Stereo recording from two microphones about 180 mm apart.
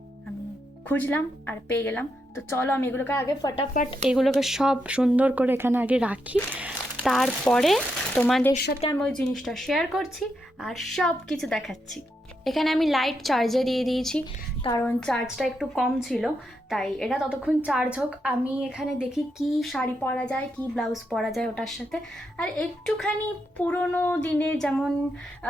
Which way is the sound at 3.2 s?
25° left (ahead or behind).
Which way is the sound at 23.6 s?
10° left (ahead or behind).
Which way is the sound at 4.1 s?
Centre (ahead or behind).